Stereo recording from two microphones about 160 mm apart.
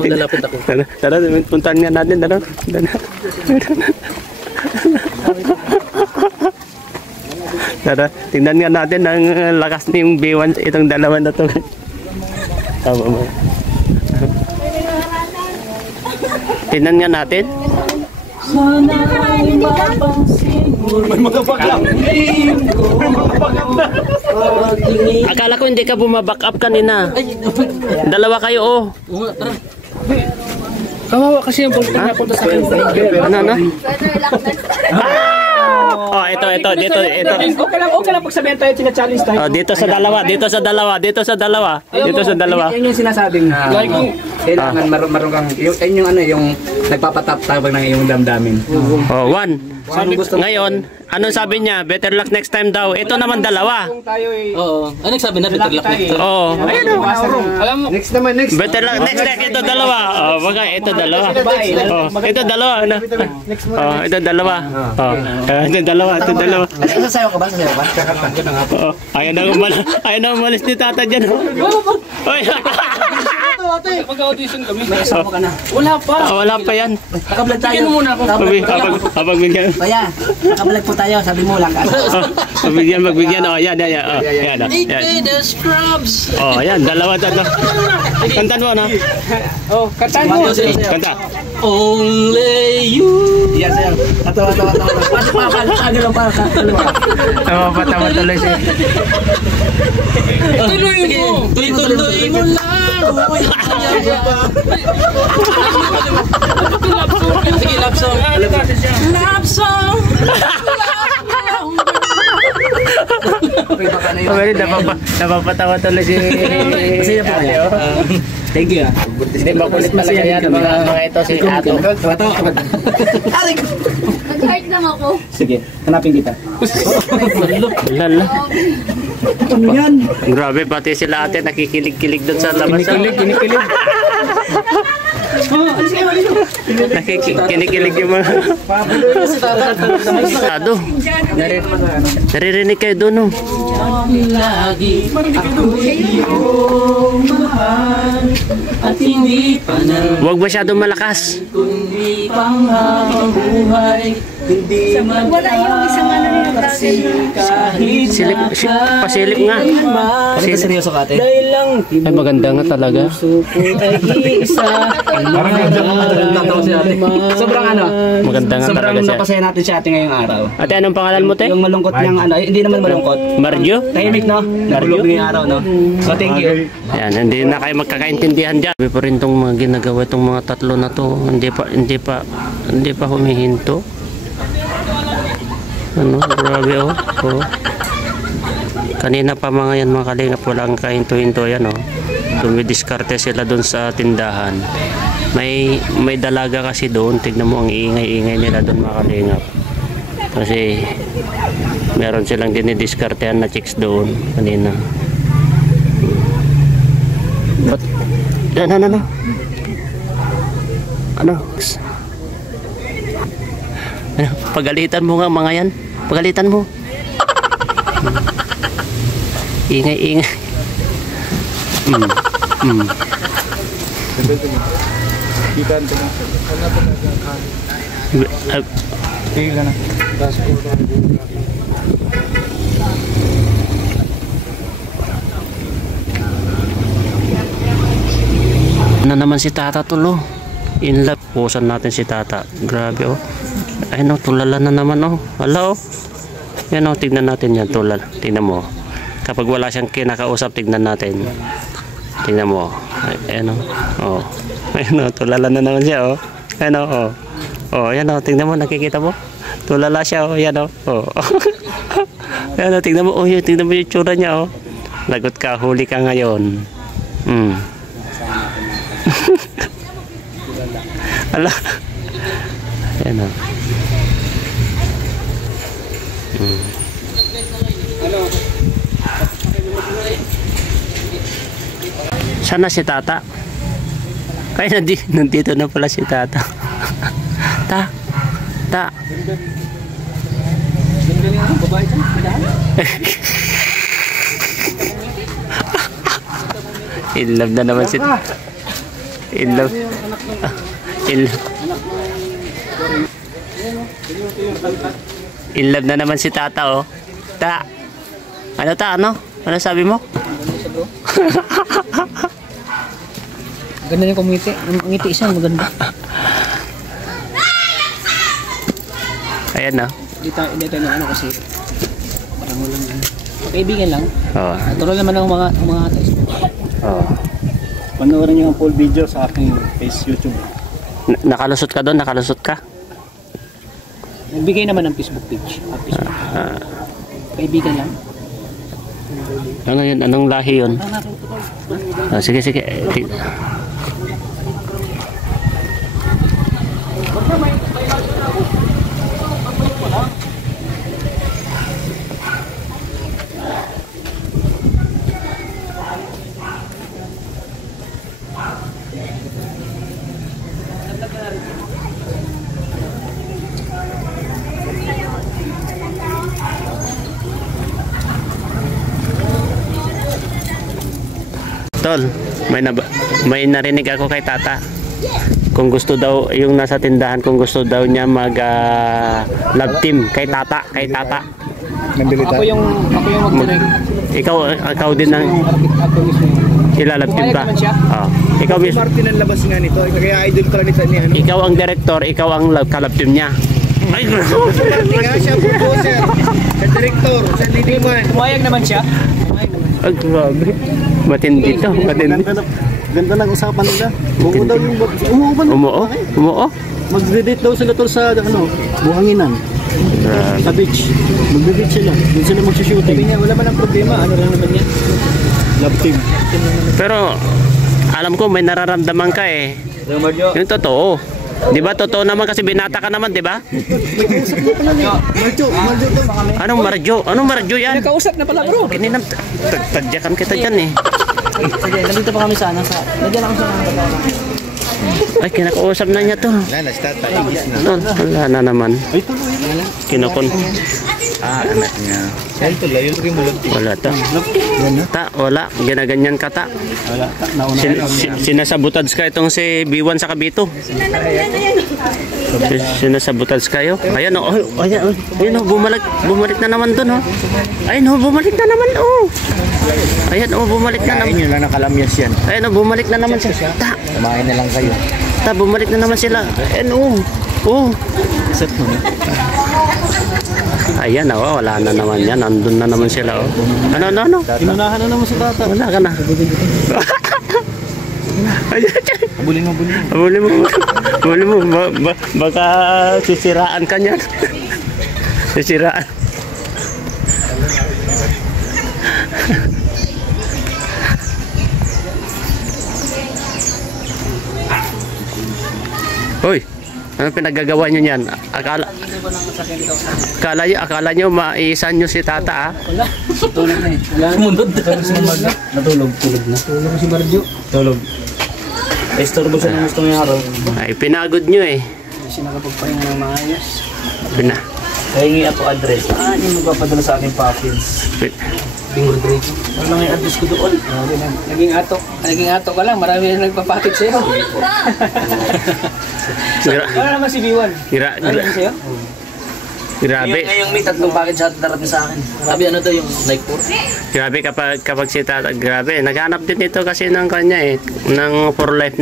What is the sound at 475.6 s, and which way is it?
Speech, 15° left (ahead or behind).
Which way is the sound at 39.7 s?
50° left (ahead or behind).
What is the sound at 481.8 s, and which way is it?
Speech, 40° left (ahead or behind).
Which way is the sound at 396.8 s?
90° left.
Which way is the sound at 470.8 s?
Centre (ahead or behind).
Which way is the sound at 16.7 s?
10° left (ahead or behind).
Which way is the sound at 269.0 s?
Centre (ahead or behind).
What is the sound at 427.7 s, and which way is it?
Speech, 85° right.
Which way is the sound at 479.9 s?
10° left (ahead or behind).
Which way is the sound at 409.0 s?
15° right (ahead or behind).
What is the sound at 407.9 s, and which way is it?
Speech, 25° right (ahead or behind).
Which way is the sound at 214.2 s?
Centre (ahead or behind).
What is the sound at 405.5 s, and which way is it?
Speech, 25° left (ahead or behind).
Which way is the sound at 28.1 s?
30° left (ahead or behind).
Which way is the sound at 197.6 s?
Centre (ahead or behind).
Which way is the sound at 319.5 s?
10° left (ahead or behind).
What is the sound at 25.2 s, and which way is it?
Speech, 60° left (ahead or behind).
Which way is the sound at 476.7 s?
15° left (ahead or behind).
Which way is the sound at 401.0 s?
5° left (ahead or behind).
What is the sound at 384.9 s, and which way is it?
Speech, 15° left (ahead or behind).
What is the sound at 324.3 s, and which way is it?
Speech, 15° left (ahead or behind).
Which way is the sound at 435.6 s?
5° right (ahead or behind).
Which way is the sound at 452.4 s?
35° left (ahead or behind).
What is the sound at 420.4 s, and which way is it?
Speech, 15° left (ahead or behind).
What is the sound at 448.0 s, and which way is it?
Speech, 50° left (ahead or behind).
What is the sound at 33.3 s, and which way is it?
Speech, 5° left (ahead or behind).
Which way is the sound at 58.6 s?
20° left (ahead or behind).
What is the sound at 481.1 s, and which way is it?
Speech, 15° left (ahead or behind).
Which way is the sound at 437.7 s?
15° left (ahead or behind).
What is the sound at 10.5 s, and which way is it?
Speech, 20° left (ahead or behind).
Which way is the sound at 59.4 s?
40° left (ahead or behind).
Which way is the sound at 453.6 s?
15° left (ahead or behind).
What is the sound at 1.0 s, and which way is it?
Speech, 35° left (ahead or behind).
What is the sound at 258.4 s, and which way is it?
Speech, 15° right (ahead or behind).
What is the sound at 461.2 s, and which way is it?
Speech, 70° left (ahead or behind).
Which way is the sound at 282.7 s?
25° left (ahead or behind).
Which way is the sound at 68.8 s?
45° left (ahead or behind).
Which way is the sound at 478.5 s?
20° left (ahead or behind).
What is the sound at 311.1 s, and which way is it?
Speech, centre (ahead or behind).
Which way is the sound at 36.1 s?
25° left (ahead or behind).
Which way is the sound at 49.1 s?
25° left (ahead or behind).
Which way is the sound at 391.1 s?
25° left (ahead or behind).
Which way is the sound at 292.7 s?
10° left (ahead or behind).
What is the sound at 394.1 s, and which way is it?
Speech, 15° left (ahead or behind).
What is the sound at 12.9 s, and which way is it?
Speech, 25° left (ahead or behind).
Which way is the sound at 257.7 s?
Centre (ahead or behind).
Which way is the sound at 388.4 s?
15° left (ahead or behind).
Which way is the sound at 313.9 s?
10° left (ahead or behind).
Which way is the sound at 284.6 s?
10° left (ahead or behind).